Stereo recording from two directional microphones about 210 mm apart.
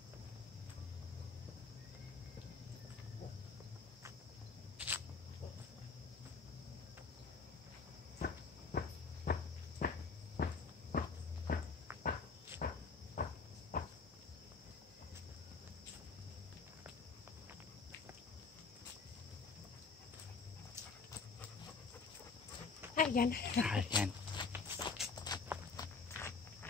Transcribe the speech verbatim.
Ayan. Ayan.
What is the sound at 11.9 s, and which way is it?
Cricket, 10° right (ahead or behind).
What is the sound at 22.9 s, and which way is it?
Speech, 40° left (ahead or behind).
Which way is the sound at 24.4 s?
20° left (ahead or behind).